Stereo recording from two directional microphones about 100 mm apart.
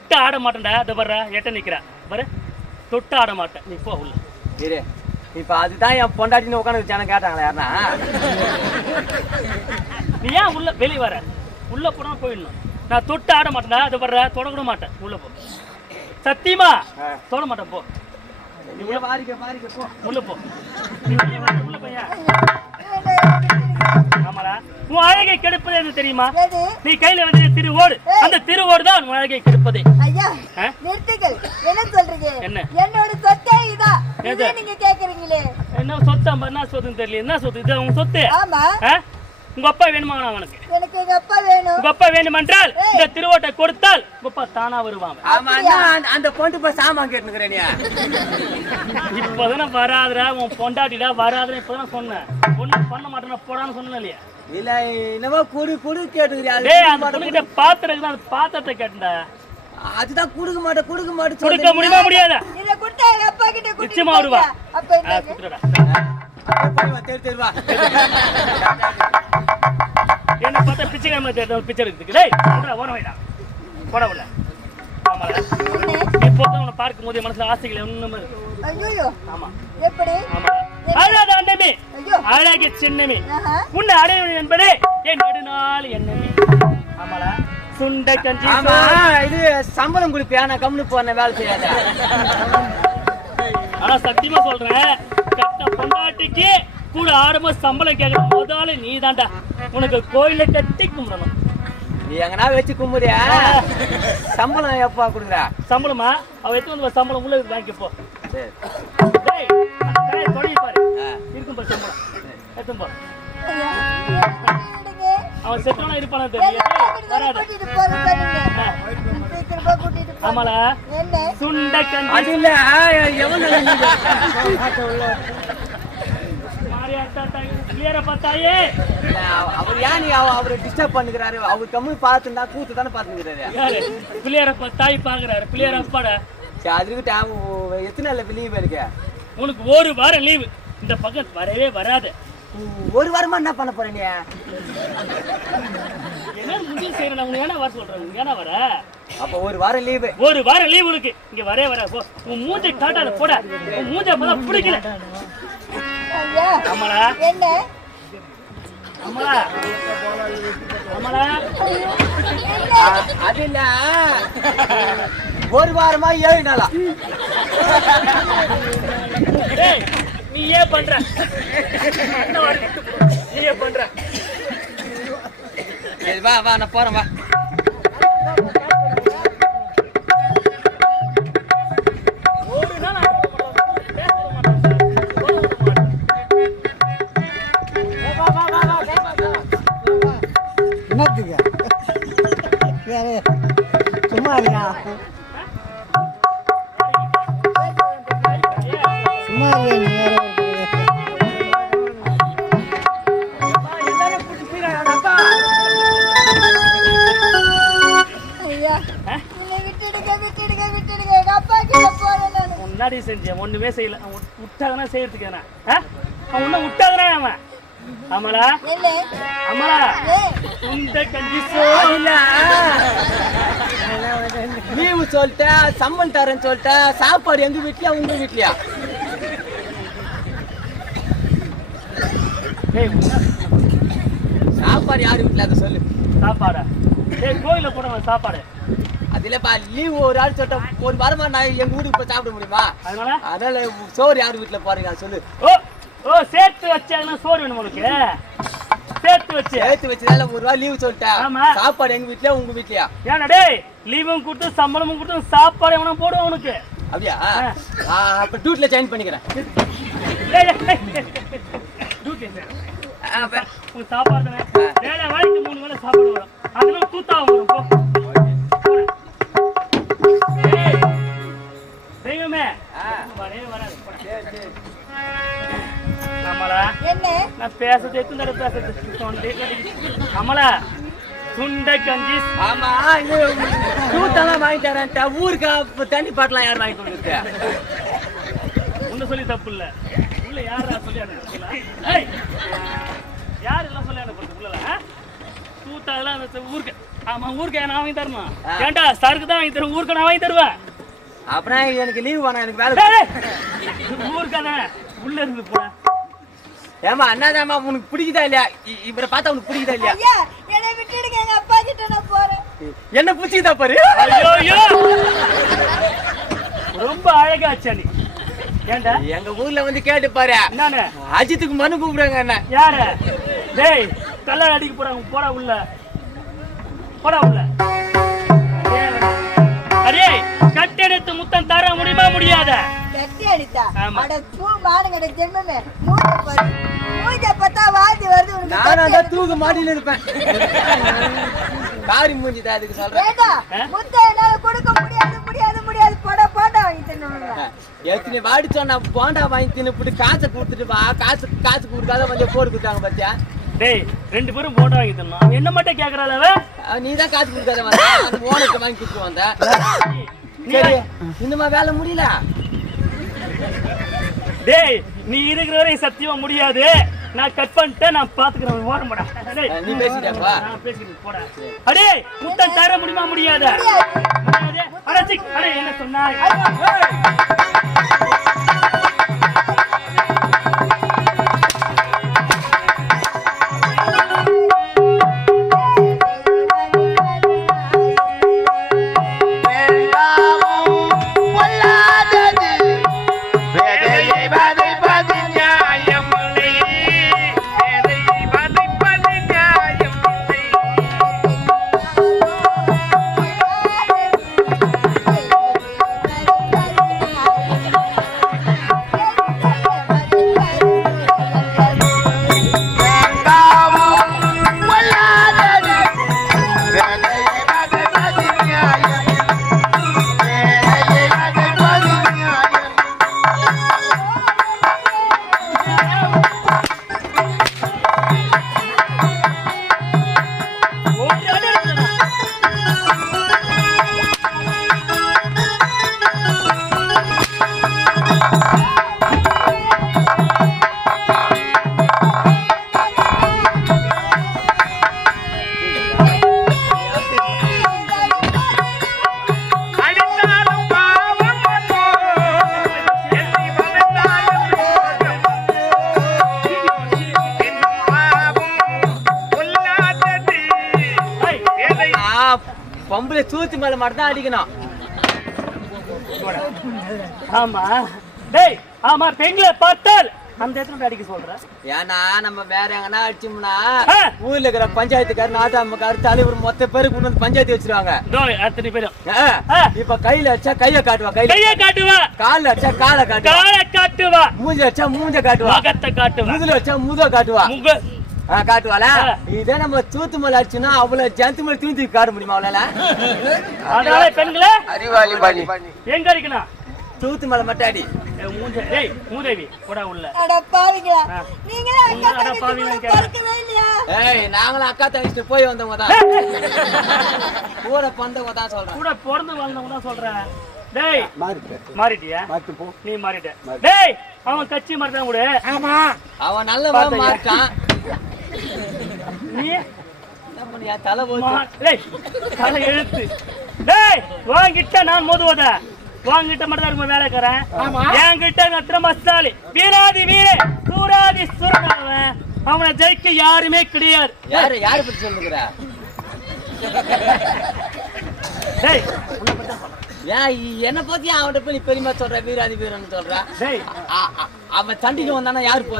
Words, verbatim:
தொட்டு ஆட மாட்டேன்டா. இதை வர்ற எட்ட நிற்கிற வர தொட்டு ஆட மாட்டேன். நீ போ உள்ள. இரு இப்போ அதுதான் என் பொண்டாட்டின்னு உட்காந்து வச்சானு கேட்டாங்களா யாருன்னா? நீ ஏன் உள்ள வெளியே வர? உள்ள போனா போயிடணும். நான் தொட்டு ஆட மாட்டேன்டா. அதை வர்ற தொடக்கூட மாட்டேன். உள்ள போ. சத்தியமா தொட மாட்டேன். போ உள்ள பாரிக்க பாரிக்க போ. உள்ள போ. உள்ள பையா. ஆமாடா. உன் அழகை கெடுப்பது என்ன தெரியுமா? நீ கையில வந்து திருவோடு, அந்த திருவோடு தான் உன் அழகை கெடுப்பதே. ஐயா நிறுத்துங்கள். என்ன சொல்றீங்க? என்ன என்னோட சொத்தே இதா? இத நீங்க கேக்குறீங்களே. என்ன சொத்தா? என்ன சொத்துன்னு தெரியல. என்ன சொத்து இது? உங்க சொத்து? ஆமா. உங்க அப்பா வேணுமா? அவனுக்கு எனக்கு எங்க அப்பா வேணும். உங்க அப்பா வேண்டுமென்றால் இந்த திருவோட்டை கொடுத்தால் உங்க அப்பா தானா வருவாங்க. ஆமா அந்த பொண்டு போய் சாமான் கேட்டுக்கிறேன். இப்பதானே வராதுடா உன் பொண்டாட்டிடா. வராதுன்னு இப்பதான் சொன்னேன். ஒண்ணு பண்ண மாட்டேன் போடான்னு சொன்னேன் இல்லையா? இல்ல என்னவோ குடு குடு கேட்டுக்கிறியா? அந்த பொண்ணுகிட்ட பாத்திரம் அந்த பாத்திரத்தை கேட்டா அதுதான் குடுக்க மாட்டேன் குடுக்க மாட்டேன். கொடுக்க முடியுமா? முடியாதா? இத கொடுத்தா எங்க அப்பா கிட்ட குடுத்து நிச்சயமா வருவா. அப்ப குடுறடா. போய் வா தேர் தேர் வா. என்ன பார்த்தா பிச்சை கேமரா தேர் பிச்சை எடுத்துக்கு. டேய் போடா ஓட வைடா. போடா உள்ள. ஆமாடா. இப்போ தான் உன்னை பார்க்கும் போது மனசுல ஆசைகள் ஒண்ணுமே இருக்கு. ஐயோ ஆமா. எப்படி? ஆமா. அழகாத அண்டமே அழகிய சின்னமே உன்னை அடையணும் என்பதே என் நெடுநாள் எண்ணமே. ஆமாடா. சுண்டை கஞ்சி. ஆமா இது சம்பளம் கொடுப்பியா? நான் கம்முனு போன வேலை செய்யாத. ஆனா சத்தியமா சொல்றேன் கட்ட பொண்டாட்டிக்கு கூட ஆடும்போது சம்பளம் கேட்க முதல்ல நீ தாண்டா. உனக்கு கோயில கட்டி கும்பிடணும். நீ எங்கன்னா வச்சு கும்பிடுறியா? சம்பளம் எப்பா கொடுக்குற? சம்பளமா அவ எத்தனை வந்து சம்பளம் உள்ள வாங்கி போ. சரி தொடங்கி பாரு இருக்கும் பா சம்பளம் எத்தனை போ. அவன் செத்தவனா இருப்பானா தெரியல. ஆமால சுண்ட கஞ்சி இல்ல கிளியரா பார்த்தாயே. அவர் ஏன் நீ அவரை டிஸ்டர்ப் பண்ணுகிறாரு? அவர் கம்மி பார்த்துட்டா கூத்து தானே பார்த்துக்கிறாரு. பிள்ளையரை தாய் பாக்குறாரு. பிள்ளையர் அப்பாடா. சரி அதுக்கு டைம் எத்தனை நாள் லீவ் இருக்கு? உனக்கு ஒரு வாரம் லீவு. இந்த பக்கம் வரவே வராது. ஒரு வாரமா என்ன பண்ண போற நீ? என்ன முடிவு செய்யற? உனக்கு ஏன்னா வர சொல்றேன். ஏன்னா வர அப்ப ஒரு வாரம் லீவு. ஒரு வாரம் லீவ் உனக்கு. இங்க வரவே வர. உன் மூஞ்சை காட்டாத போட. உன் மூஞ்சை அப்பதான் பிடிக்கல. அம்மாடா என்ன அம்மாடா அம்மாடா அது இல்ல ஒரு வாரமா ஏழு நாளா நீ ஏன் பண்ற? நீ ஏன் பண்ற? வா வா நான் போறேன் வா. சும்மா இல்லையா? சும்மா இல்லையா? முன்னாடி செஞ்சேன் ஒண்ணுமே செய்யல. விட்டாதானே செய்யறதுக்கு அவன் ஒன்னும் விட்டாதானே அவன். அமலா அமலா உண்ட கஞ்சி சோறில லீவு சொல்லிட்டேன், சம்மன் தரேன்னு சொல்லிட்டேன். சாப்பாடு எங்க வீட்லயா உங்க வீட்லயா? சாப்பாடு யாரு வீட்ல அதை சொல்லு. சாப்பாடா? ஏய் கோயில போடுவேன் சாப்பாடு. அதுலப்பா லீவ் ஒரு ஆள் சொல்லிட்டா ஒரு வாரமா நான் எங்க வீட்டுக்கு போய் சாப்பிட முடியுமா? அதனால அதனால சோறு யாரு வீட்டுல போறீங்க சொல்லு. ஓ ஓ சேர்த்து வச்சாங்கன்னா சோறு வேணும் உனக்கு? சேர்த்து வச்சு சேர்த்து வச்சதால ஒரு வாரம் லீவ் சொல்லிட்டேன். சாப்பாடு எங்க வீட்லயா உங்க வீட்லயா? ஏன்னா டேய் லீவும் கொடுத்து சம்பளமும் கொடுத்து சாப்பாடு எவனா போடுவான் உனக்கு. அப்படியா? அப்ப டியூட்டில ஜாயின் பண்ணிக்கிறேன். சாப்பாடு தானே வேலை வாய்க்கு மூணு வேலை சாப்பாடு வரும். அதுவும் கூத்தாவும் வரும். போ தெய்வமே வராது. கமலா நான் பேசுறது எத்தனை தடவை பேசுறது கமலா சுண்டை கஞ்சி ஆமா இது தூத்தெல்லாம் வாங்கி தரேன் ஊருக்கு தண்ணி பாட்டெல்லாம் யார் வாங்கி கொடுக்குறது ஒன்னும் சொல்லி தப்பு இல்ல உள்ள யாரா சொல்லி யார் எல்லாம் சொல்லி அனுப்புறது உள்ள தூத்த அதெல்லாம் ஊருக்கு ஆமா ஊருக்கு நான் வாங்கி தரணும் ஏன்டா சருக்கு தான் வாங்கி தருவேன் ஊருக்கு நான் வாங்கி தருவேன் அப்படின்னா எனக்கு லீவ் வேணாம் எனக்கு வேலை ஊருக்கான உள்ள இருந்து போட ஏமா அண்ணாதாமா உனக்கு பிடிக்குதா இல்லையா இவரை பார்த்தா உனக்கு பிடிக்குதா இல்லையா என்னை விட்டுடுங்க எங்க அப்பா கிட்ட நான் போறேன் என்ன பிடிச்சதா பாரு ஐயோ ஐயோ ரொம்ப அழகாச்சா நீ ஏண்டா எங்க ஊர்ல வந்து கேட்டு பாரு நானே அஜித்துக்கு மனு கூப்பிடுறாங்க என்ன யாரு டேய் கல்ல அடிக்க போறாங்க போடா உள்ள போடா உள்ள அடே கட்டெடுத்து முத்தம் தர முடியுமா முடியாத கட்டி அடித்தா அட தூ மாடுங்கட ஜென்மமே மூஞ்ச பாரு மூஞ்ச பார்த்தா வாந்தி வருது உனக்கு நான் அந்த தூக்கு மாடில இருப்பேன் காரி மூஞ்சி தான் அதுக்கு சொல்றேன் ஏடா முத்தம் என்னால கொடுக்க முடியாது முடியாது முடியாது போடா போடா வாங்கி தின்னுடா ஏத்தினே வாடி சொன்னா போண்டா வாங்கி தின்னுட்டு காசை கொடுத்துட்டு வா காசு காசு கொடுக்காத வந்து போடு குடுறாங்க பாத்தியா டேய் ரெண்டு பேரும் போண்டா வாங்கி தரணும் அவன் என்ன மட்டும் கேக்குறாள அவ நீ தான் காசு கொடுக்காத வந்த அந்த போனக்கு வாங்கி குடுத்து வந்த சரி இன்னுமா வேலை முடியல டேய் நீ இருக்கிற வரை சத்தியமா முடியாது நான் கட் பண்ணிட்டேன் நான் பாத்துக்கிறேன் ஓரம்படா டேய் நீ பேசிட்டப்பா நான் பேசிட்டு போடா அடே முத்தம் தர முடியுமா முடியாதா முடியாது அடச்சி அடே என்ன சொன்னாய் பொம்பளை சூத்தி மேல மட்டும் தான் அடிக்கணும் ஆமா டேய் ஆமா பெண்களை பார்த்தால் அந்த இடத்துல அடிக்க சொல்ற ஏன்னா நம்ம வேற எங்கன்னா அடிச்சோம்னா ஊர்ல இருக்கிற பஞ்சாயத்துக்காரர் நாட்டாமக்காரர் தலைவர் மொத்த பேரு கொண்டு வந்து பஞ்சாயத்து வச்சிருவாங்க அத்தனை பேரும் இப்ப கையில அடிச்சா கைய காட்டுவா கைய காட்டுவா கால அடிச்சா காலை காட்டுவா காலை காட்டுவா மூஞ்ச அடிச்சா மூஞ்ச காட்டுவா முகத்தை காட்டுவா முதுல அடிச்சா முத காட்டுவா முக காட்டுவாளா இதே நம்ம சூத்து மேல அடிச்சுன்னா அவ்வளவு ஜந்து மேல தூக்கி காட்ட முடியுமா அவளால அதனால பெண்களே அறிவாளி பண்ணி எங்க அடிக்கணும் சூத்து மேல மட்டும் அடி மூஞ்ச டேய் மூதேவி போடா உள்ள அட பாவிங்களா நீங்களே அக்கா தங்கச்சி பறக்கவே இல்லையா ஏய் நாங்கள அக்கா தங்கச்சி போய் வந்தவங்க தான் கூட பந்தவங்க தான் சொல்றேன் கூட பிறந்து வந்தவங்க தான் சொல்றேன் டேய் மாறிட்டியா மாத்து போ நீ மாறிட்ட டேய் அவன் கட்சி மாறதான் கூட ஆமா அவன் நல்லவா மாட்டான் நீ என்ன பண்ணியா தலை போச்சு டேய் தலை எழுத்து டேய் வாங்கிட்ட நான் மோதுவத வாங்கிட்ட மட்டும் தான் இருக்கும் வேலைக்காரன் ஆமா என்கிட்ட நட்ற மசாலி வீராதி வீரே சூராதி சுரனவன் அவனை ஜெயிக்க யாருமே கிடையாது யாரு யாரை பத்தி சொல்லுங்கற டேய் உன்னை பத்தி தான் சொல்றேன் ஏன் என்ன பத்தி அவன்கிட்ட போய் பெரியமா சொல்ற வீராதி வீரன்னு சொல்ற டேய் அவன் தண்டிக்கு வந்தானா யாரு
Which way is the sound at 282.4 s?
Centre (ahead or behind).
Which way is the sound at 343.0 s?
45° right (ahead or behind).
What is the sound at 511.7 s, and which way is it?
A man's voice, 25° left (ahead or behind).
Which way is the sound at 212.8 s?
35° left (ahead or behind).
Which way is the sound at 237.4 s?
20° left (ahead or behind).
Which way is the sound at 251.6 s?
40° left (ahead or behind).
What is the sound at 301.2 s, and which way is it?
A man's voice, 20° left (ahead or behind).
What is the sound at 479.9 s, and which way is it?
Speech, 35° left (ahead or behind).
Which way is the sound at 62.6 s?
70° right (ahead or behind).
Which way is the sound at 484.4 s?
35° left (ahead or behind).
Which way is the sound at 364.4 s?
20° left (ahead or behind).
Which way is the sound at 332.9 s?
90° right.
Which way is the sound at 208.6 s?
50° right (ahead or behind).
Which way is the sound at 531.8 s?
35° left (ahead or behind).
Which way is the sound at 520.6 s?
60° left (ahead or behind).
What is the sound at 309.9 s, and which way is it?
Speech, 90° right.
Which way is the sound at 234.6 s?
45° left (ahead or behind).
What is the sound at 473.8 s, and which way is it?
Speech, 25° left (ahead or behind).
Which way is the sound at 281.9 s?
20° right (ahead or behind).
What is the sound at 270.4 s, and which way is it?
Tabla, 30° right (ahead or behind).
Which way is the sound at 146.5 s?
65° left (ahead or behind).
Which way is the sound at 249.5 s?
35° left (ahead or behind).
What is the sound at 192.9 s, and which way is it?
Music, 70° left (ahead or behind).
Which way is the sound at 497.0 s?
25° left (ahead or behind).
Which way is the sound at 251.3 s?
25° left (ahead or behind).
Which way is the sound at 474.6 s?
35° left (ahead or behind).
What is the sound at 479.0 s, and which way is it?
Speech, 25° left (ahead or behind).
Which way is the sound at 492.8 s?
45° left (ahead or behind).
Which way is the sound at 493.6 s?
10° right (ahead or behind).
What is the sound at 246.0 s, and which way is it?
A man's voice, 15° left (ahead or behind).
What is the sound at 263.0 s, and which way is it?
Speech, 20° left (ahead or behind).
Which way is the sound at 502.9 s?
90° right.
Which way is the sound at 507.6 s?
45° left (ahead or behind).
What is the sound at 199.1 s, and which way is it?
Music, 5° left (ahead or behind).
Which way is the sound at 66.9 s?
35° left (ahead or behind).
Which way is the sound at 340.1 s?
80° right.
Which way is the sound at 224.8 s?
45° left (ahead or behind).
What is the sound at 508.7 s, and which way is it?
A man's voice, 25° left (ahead or behind).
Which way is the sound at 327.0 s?
30° right (ahead or behind).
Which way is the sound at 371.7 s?
40° left (ahead or behind).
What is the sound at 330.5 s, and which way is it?
Speech, 5° left (ahead or behind).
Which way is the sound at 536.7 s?
75° right (ahead or behind).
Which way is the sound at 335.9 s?
30° right (ahead or behind).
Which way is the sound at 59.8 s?
30° left (ahead or behind).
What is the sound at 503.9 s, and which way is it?
A man's voice, 45° left (ahead or behind).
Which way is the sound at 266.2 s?
30° right (ahead or behind).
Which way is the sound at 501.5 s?
90° right.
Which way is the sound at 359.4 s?
Centre (ahead or behind).